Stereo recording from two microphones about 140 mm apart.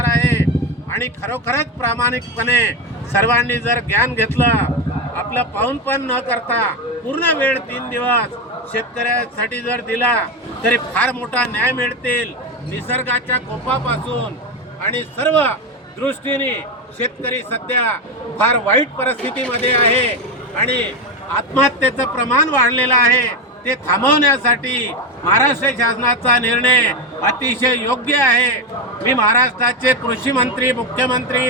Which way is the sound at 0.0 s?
20° left (ahead or behind).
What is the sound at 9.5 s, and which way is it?
Speech, 10° left (ahead or behind).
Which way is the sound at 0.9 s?
15° left (ahead or behind).